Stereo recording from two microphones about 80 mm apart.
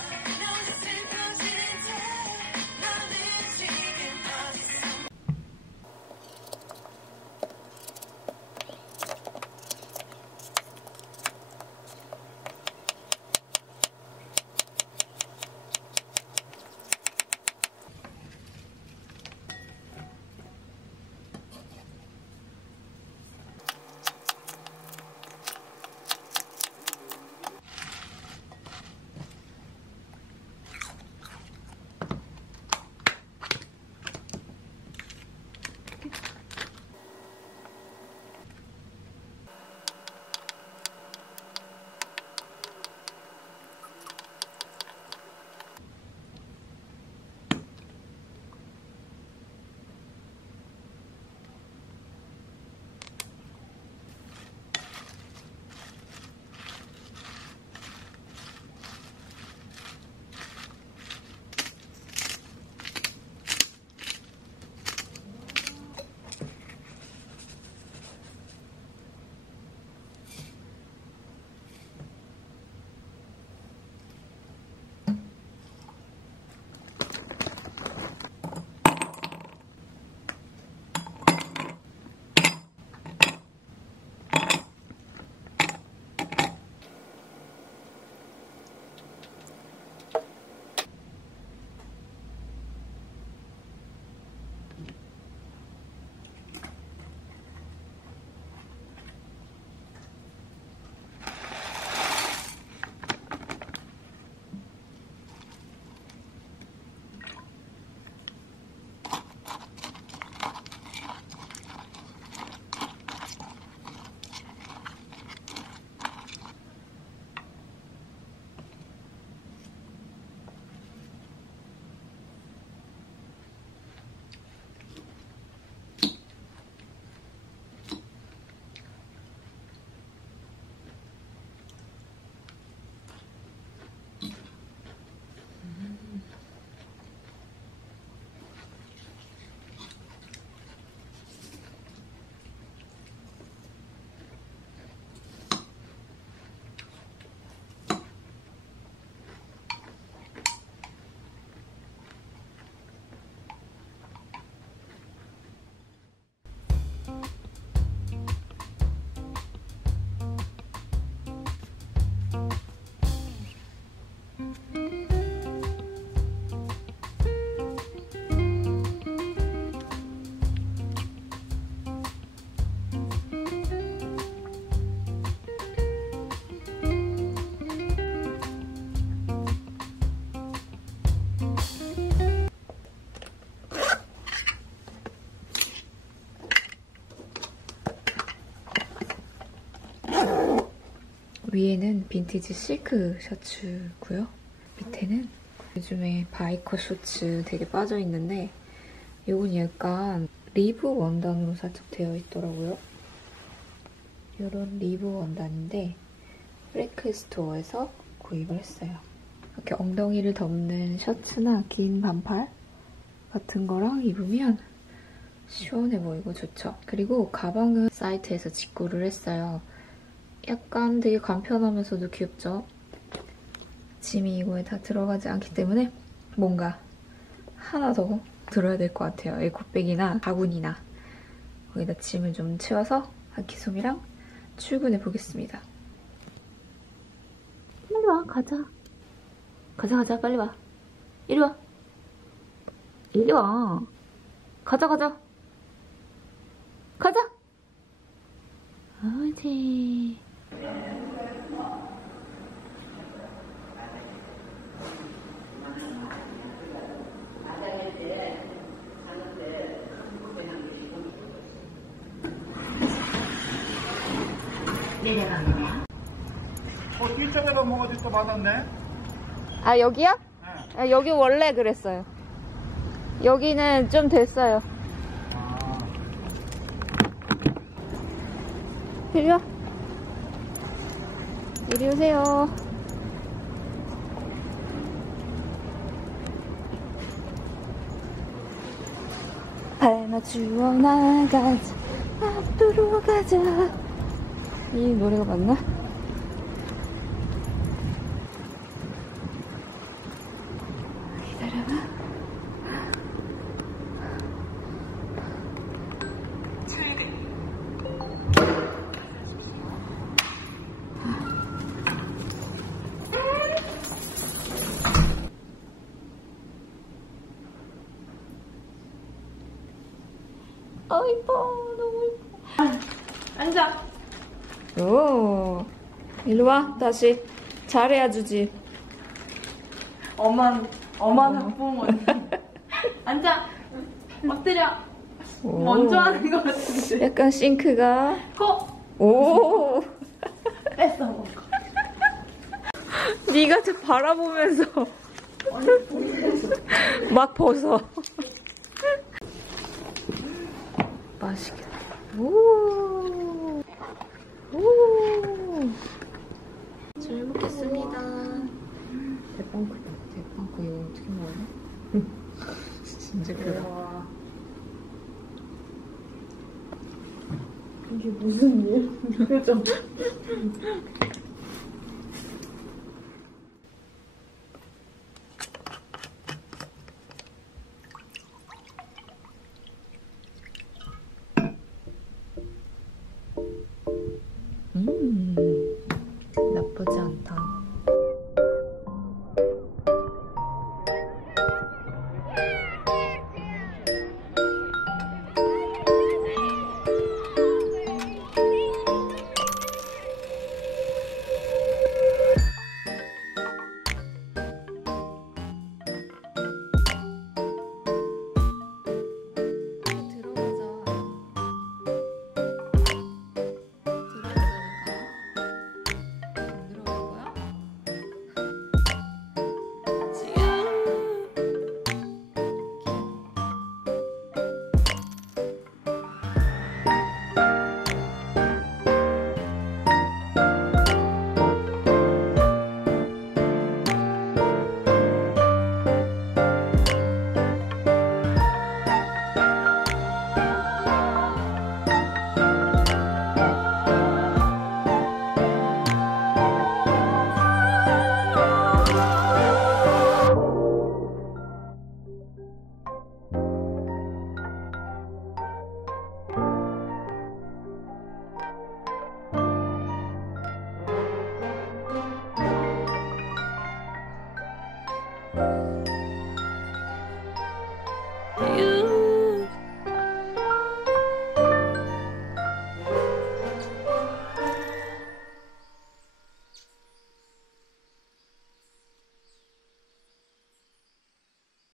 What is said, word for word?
위에는 빈티지 실크 셔츠고요. 밑에는 요즘에 바이커 셔츠 되게 빠져있는데 이건 약간 리브 원단으로 살짝 되어 있더라고요. 이런 리브 원단인데 프레클 스토어에서 구입을 했어요. 이렇게 엉덩이를 덮는 셔츠나 긴 반팔 같은 거랑 입으면 시원해 보이고 좋죠. 그리고 가방은 사이트에서 직구를 했어요. 약간 되게 간편하면서도 귀엽죠? 짐이 이거에 다 들어가지 않기 때문에 뭔가 하나 더 들어야 될 것 같아요. 에코백이나 바구니나 거기다 짐을 좀 채워서 아키솜이랑 출근해 보겠습니다. 빨리 와, 가자. 가자, 가자, 빨리 와. 이리 와. 이리 와. 가자, 가자. 가자. 어디? 내려갑니다. 어, 일정에다 뭐가 또 받았네? 아, 여기요? 네. 아, 여기 원래 그랬어요. 여기는 좀 됐어요. 아. 이리 와. 이리 오세요. 발 맞추어 나가자. 앞으로 가자. 이 노래가 맞나? 기다려봐. 출근. 어, 이뻐. 너무 이뻐. 앉아. 오, 일로와. 다시 잘해야 주지. 엄만 엄마는 뽕을. 앉아. 엎드려. 오. 먼저 하는 것 같은데. 약간 싱크가. 코. 오. 뺐어 먹어. 네가 저 바라보면서 막 벗어. 맛있겠다. 오. 오. 잘 먹겠습니다. 대빵 크다. 대빵 크 이거 어떻게 먹어요? 진짜 크다. 이게 무슨 일? 그죠? 음, 나쁘지 않다.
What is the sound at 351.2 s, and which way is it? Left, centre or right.
Speech, centre.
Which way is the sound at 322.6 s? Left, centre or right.
Centre.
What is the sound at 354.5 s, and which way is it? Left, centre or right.
Cat, left.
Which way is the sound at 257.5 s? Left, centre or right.
Right.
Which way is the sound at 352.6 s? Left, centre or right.
Centre.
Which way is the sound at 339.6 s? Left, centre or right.
Centre.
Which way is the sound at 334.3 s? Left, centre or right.
Left.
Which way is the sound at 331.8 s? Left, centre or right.
Centre.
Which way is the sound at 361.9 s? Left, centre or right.
Right.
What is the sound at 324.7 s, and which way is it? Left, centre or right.
Speech, centre.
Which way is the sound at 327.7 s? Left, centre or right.
Centre.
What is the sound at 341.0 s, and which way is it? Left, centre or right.
A woman's voice, left.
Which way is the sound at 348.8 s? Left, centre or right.
Left.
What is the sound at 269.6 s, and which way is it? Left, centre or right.
A woman's voice, centre.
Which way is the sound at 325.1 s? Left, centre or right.
Centre.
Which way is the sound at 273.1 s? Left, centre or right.
Centre.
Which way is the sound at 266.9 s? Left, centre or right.
Right.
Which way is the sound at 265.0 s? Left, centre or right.
Left.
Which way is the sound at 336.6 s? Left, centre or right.
Centre.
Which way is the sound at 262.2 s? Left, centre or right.
Left.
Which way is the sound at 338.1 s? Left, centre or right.
Centre.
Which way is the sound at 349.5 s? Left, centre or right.
Right.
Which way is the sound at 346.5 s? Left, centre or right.
Centre.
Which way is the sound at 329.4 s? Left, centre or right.
Centre.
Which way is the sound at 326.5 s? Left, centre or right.
Centre.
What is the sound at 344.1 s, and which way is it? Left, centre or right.
Speech, centre.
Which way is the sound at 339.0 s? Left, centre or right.
Centre.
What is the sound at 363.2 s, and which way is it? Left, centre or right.
Speech, right.